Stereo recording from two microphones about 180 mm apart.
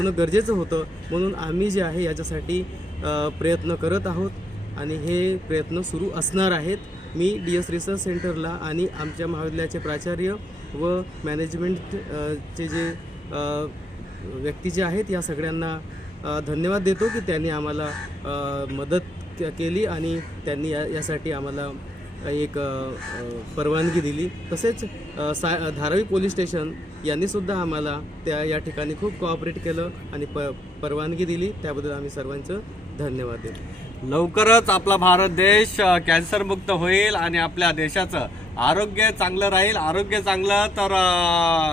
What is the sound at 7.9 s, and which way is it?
Speech, 25° right (ahead or behind).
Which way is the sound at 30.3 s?
30° right (ahead or behind).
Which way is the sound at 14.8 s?
15° right (ahead or behind).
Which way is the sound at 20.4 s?
25° right (ahead or behind).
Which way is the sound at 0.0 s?
20° right (ahead or behind).